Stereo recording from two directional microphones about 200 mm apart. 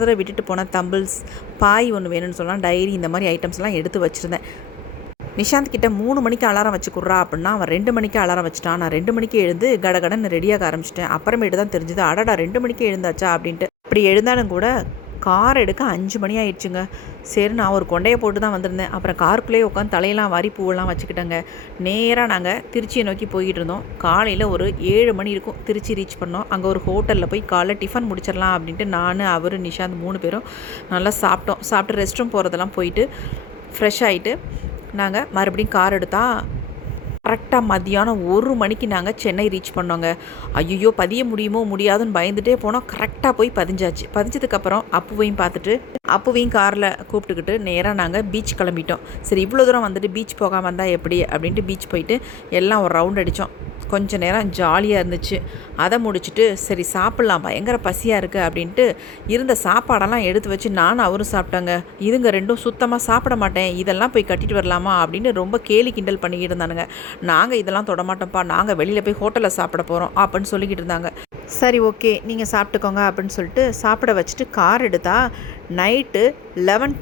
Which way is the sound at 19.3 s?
20° left (ahead or behind).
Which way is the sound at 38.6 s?
10° left (ahead or behind).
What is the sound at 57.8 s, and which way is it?
A woman's voice, 10° left (ahead or behind).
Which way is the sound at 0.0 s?
10° left (ahead or behind).